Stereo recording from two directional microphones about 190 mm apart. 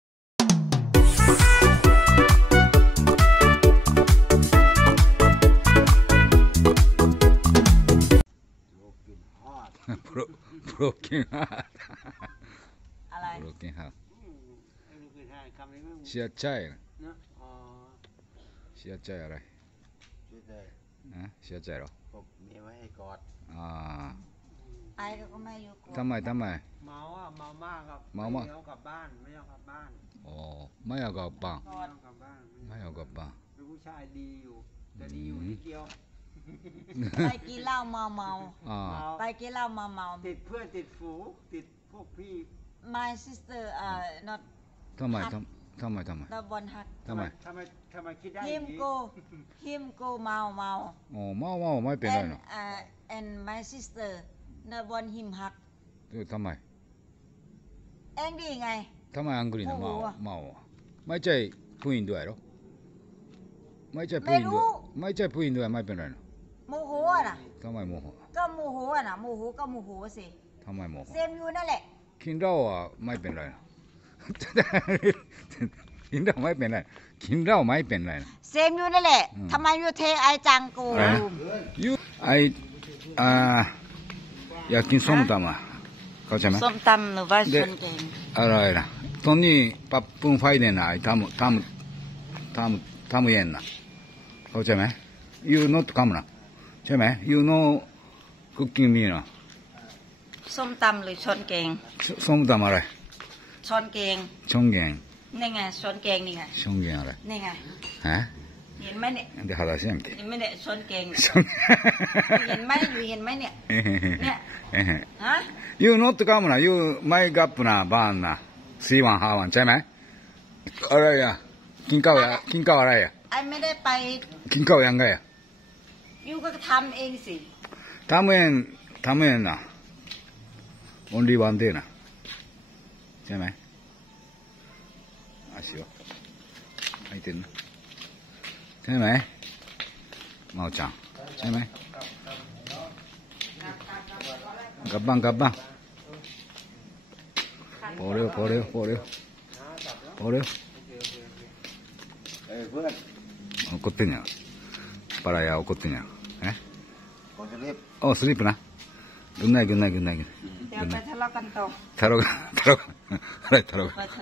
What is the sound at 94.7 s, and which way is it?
A man's voice, 15° left (ahead or behind).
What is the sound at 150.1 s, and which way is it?
Speech, 15° left (ahead or behind).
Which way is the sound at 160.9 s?
10° right (ahead or behind).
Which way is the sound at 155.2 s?
15° left (ahead or behind).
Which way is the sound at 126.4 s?
Centre (ahead or behind).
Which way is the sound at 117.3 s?
10° left (ahead or behind).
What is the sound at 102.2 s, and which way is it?
A man's voice, 15° left (ahead or behind).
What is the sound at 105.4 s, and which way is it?
A woman's voice, centre (ahead or behind).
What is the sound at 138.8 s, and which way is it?
A man's voice, 15° left (ahead or behind).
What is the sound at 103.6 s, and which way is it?
A woman's voice, centre (ahead or behind).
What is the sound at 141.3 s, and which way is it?
Speech, 20° left (ahead or behind).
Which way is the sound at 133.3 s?
10° left (ahead or behind).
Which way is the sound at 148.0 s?
15° left (ahead or behind).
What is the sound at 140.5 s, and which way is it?
A man's voice, 15° left (ahead or behind).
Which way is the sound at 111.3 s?
10° left (ahead or behind).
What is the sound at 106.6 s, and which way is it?
Speech, 20° left (ahead or behind).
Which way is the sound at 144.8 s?
10° left (ahead or behind).